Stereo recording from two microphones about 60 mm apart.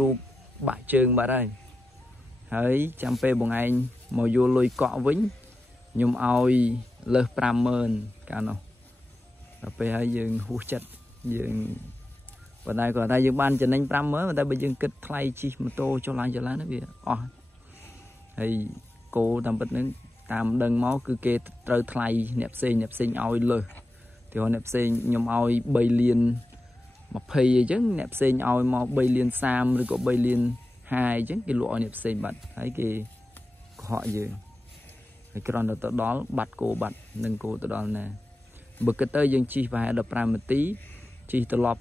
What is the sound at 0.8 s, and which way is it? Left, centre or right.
Speech, right.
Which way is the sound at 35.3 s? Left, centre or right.
Right.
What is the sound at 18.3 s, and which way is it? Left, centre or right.
A man's voice, right.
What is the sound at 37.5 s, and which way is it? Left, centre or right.
A man's voice, right.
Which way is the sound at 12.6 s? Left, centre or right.
Right.